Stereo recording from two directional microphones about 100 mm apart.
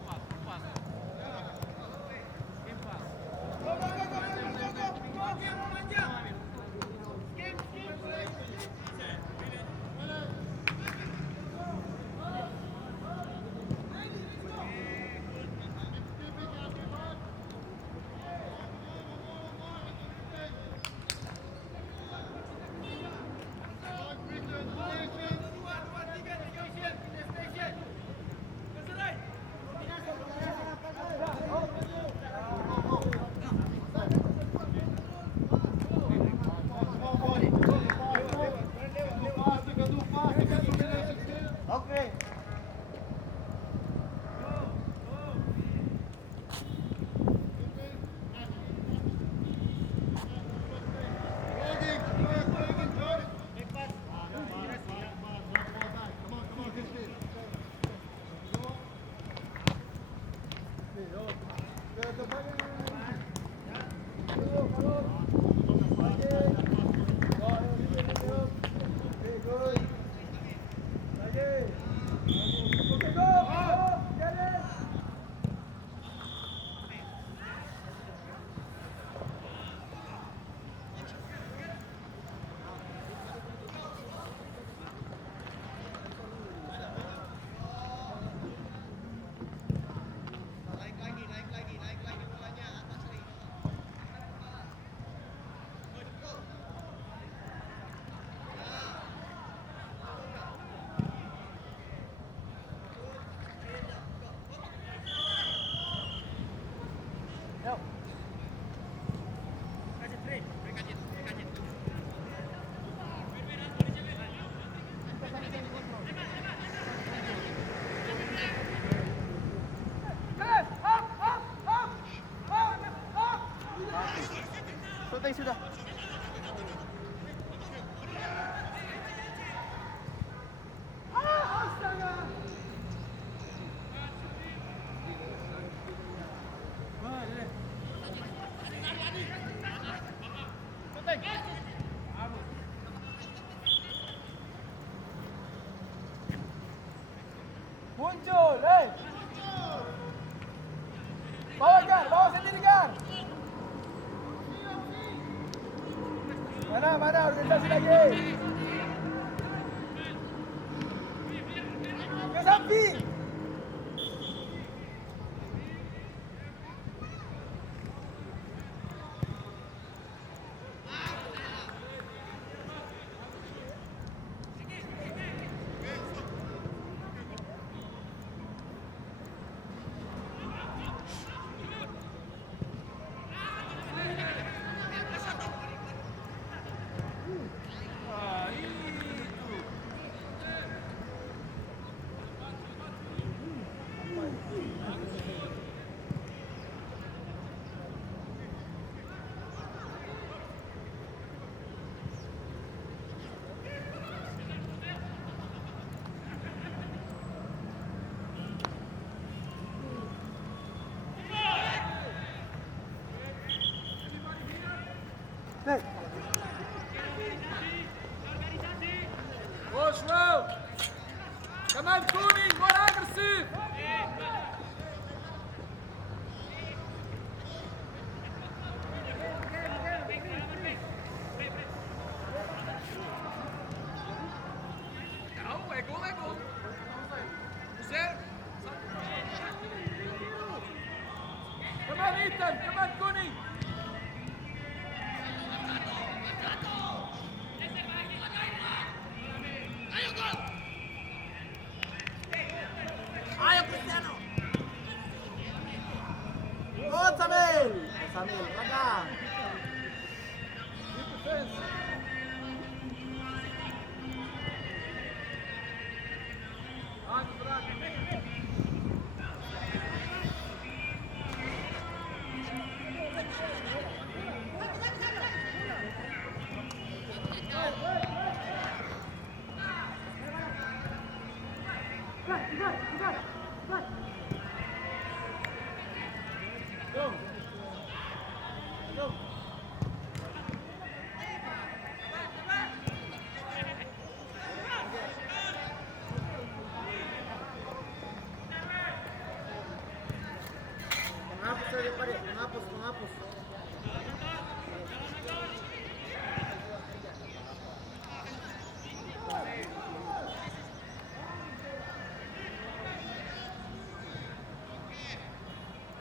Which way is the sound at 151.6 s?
40° right (ahead or behind).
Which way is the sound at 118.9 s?
Centre (ahead or behind).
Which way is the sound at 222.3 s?
20° right (ahead or behind).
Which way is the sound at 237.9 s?
Centre (ahead or behind).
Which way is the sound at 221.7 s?
20° right (ahead or behind).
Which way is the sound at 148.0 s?
35° right (ahead or behind).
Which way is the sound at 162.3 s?
30° right (ahead or behind).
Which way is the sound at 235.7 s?
Centre (ahead or behind).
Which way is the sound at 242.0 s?
15° right (ahead or behind).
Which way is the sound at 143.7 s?
25° right (ahead or behind).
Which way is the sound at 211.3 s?
5° right (ahead or behind).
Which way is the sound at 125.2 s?
35° left (ahead or behind).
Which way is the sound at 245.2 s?
25° left (ahead or behind).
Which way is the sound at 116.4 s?
30° left (ahead or behind).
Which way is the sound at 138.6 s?
20° right (ahead or behind).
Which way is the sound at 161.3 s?
5° left (ahead or behind).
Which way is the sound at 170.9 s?
Centre (ahead or behind).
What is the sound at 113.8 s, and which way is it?
Basketball bounce, centre (ahead or behind).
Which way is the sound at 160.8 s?
30° left (ahead or behind).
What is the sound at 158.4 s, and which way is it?
Vehicle, 35° left (ahead or behind).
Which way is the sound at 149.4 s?
30° right (ahead or behind).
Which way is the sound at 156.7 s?
35° right (ahead or behind).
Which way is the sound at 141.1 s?
20° left (ahead or behind).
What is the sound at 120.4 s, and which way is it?
Clip-clop, 20° right (ahead or behind).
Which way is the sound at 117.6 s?
30° left (ahead or behind).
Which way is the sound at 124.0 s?
Centre (ahead or behind).